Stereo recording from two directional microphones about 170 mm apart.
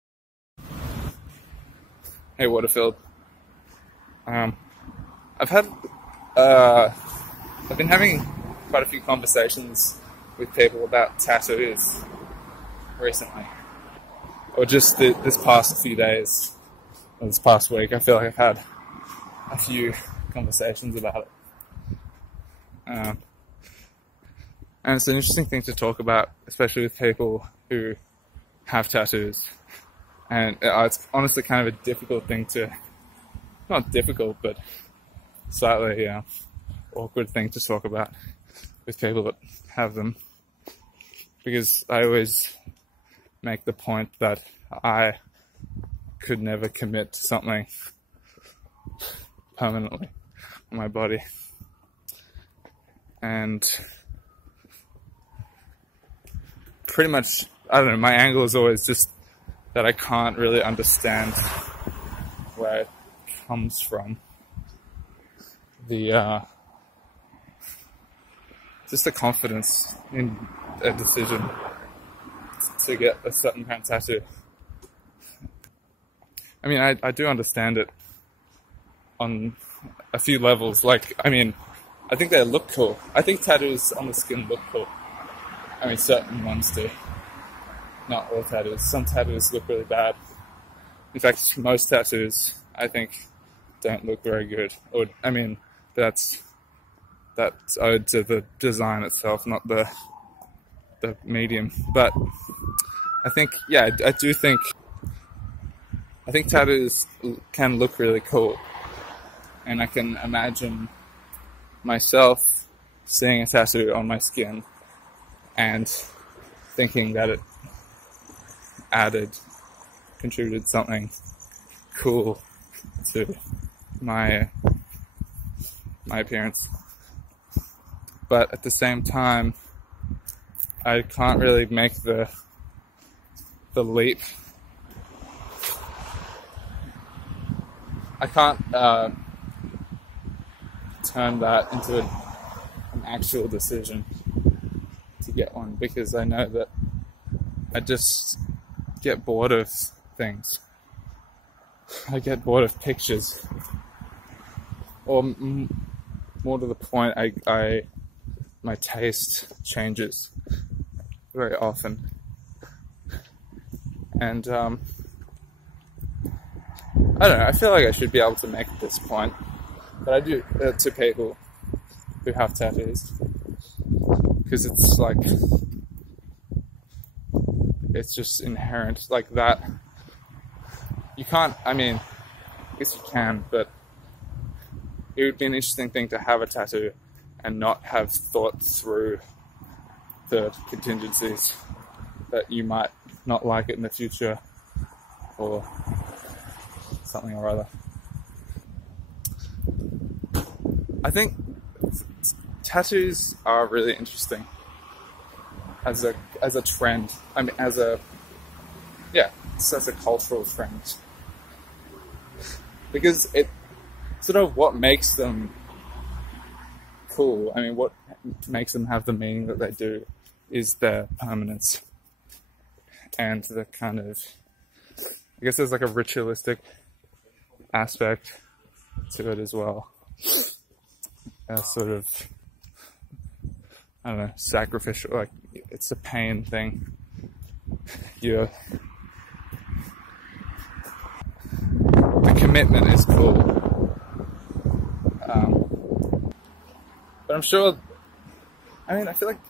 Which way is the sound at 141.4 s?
25° left (ahead or behind).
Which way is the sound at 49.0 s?
25° left (ahead or behind).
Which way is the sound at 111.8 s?
10° left (ahead or behind).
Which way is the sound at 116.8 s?
20° left (ahead or behind).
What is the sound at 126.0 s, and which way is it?
Speech, 10° left (ahead or behind).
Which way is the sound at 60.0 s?
10° left (ahead or behind).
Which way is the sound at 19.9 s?
10° right (ahead or behind).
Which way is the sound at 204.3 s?
5° left (ahead or behind).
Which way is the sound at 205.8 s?
5° left (ahead or behind).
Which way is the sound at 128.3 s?
15° left (ahead or behind).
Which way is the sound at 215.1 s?
10° left (ahead or behind).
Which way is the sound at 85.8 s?
10° left (ahead or behind).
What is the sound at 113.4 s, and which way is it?
Speech, 15° left (ahead or behind).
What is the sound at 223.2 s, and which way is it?
Speech, 10° left (ahead or behind).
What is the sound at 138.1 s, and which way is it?
Speech, centre (ahead or behind).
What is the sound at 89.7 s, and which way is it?
Speech, 20° left (ahead or behind).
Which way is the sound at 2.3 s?
10° left (ahead or behind).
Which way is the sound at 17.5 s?
25° left (ahead or behind).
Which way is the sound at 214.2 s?
10° left (ahead or behind).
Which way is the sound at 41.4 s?
10° left (ahead or behind).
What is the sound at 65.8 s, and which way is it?
Speech, 30° left (ahead or behind).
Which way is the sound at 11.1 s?
Centre (ahead or behind).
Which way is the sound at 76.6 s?
20° left (ahead or behind).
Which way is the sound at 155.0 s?
15° right (ahead or behind).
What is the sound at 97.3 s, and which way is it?
Speech, 10° left (ahead or behind).